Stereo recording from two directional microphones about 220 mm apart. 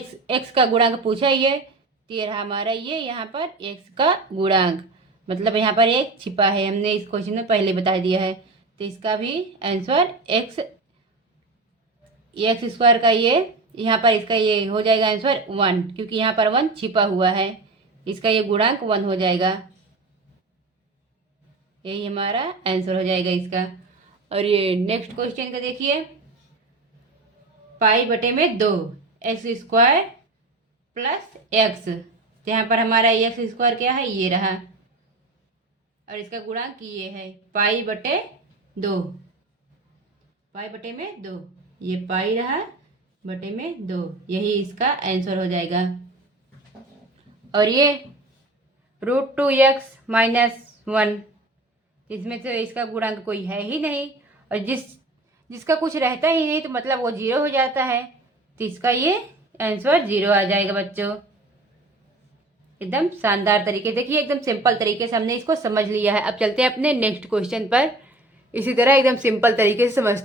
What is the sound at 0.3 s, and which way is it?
A woman's voice, 25° right (ahead or behind).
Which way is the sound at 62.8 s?
10° right (ahead or behind).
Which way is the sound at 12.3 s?
25° right (ahead or behind).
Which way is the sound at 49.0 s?
5° right (ahead or behind).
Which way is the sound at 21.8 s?
25° right (ahead or behind).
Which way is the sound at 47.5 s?
15° right (ahead or behind).